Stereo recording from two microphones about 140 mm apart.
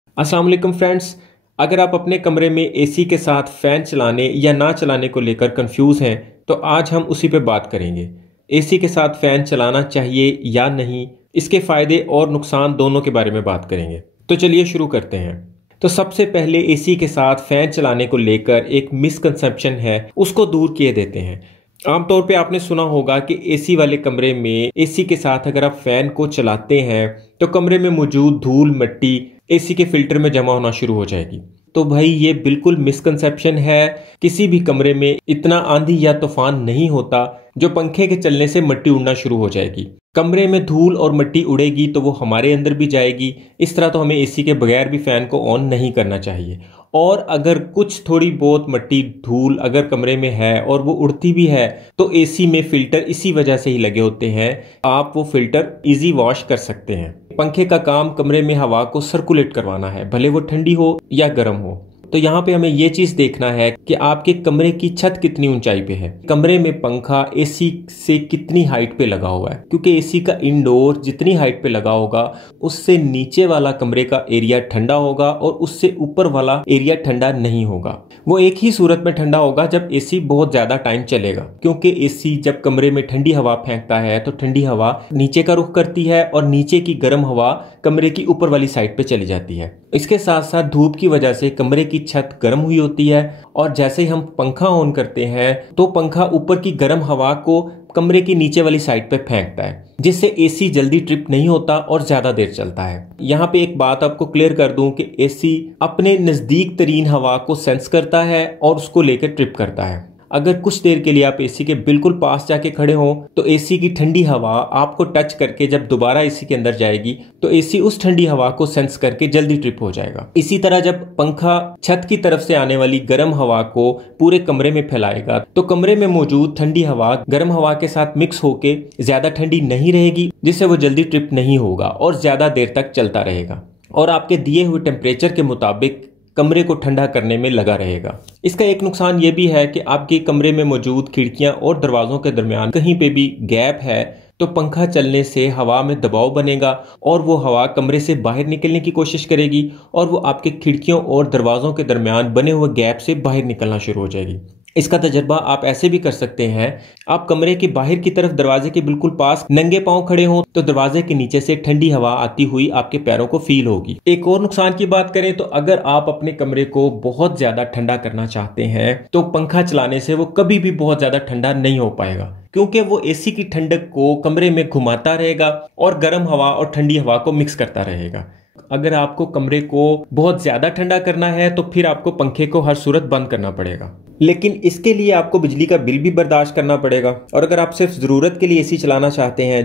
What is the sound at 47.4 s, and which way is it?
Speech, 40° left (ahead or behind).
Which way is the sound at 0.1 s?
45° left (ahead or behind).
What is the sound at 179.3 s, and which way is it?
Speech, 40° left (ahead or behind).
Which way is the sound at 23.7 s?
45° left (ahead or behind).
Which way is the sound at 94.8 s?
40° left (ahead or behind).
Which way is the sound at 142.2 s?
45° left (ahead or behind).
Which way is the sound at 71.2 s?
45° left (ahead or behind).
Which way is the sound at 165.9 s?
40° left (ahead or behind).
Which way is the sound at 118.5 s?
45° left (ahead or behind).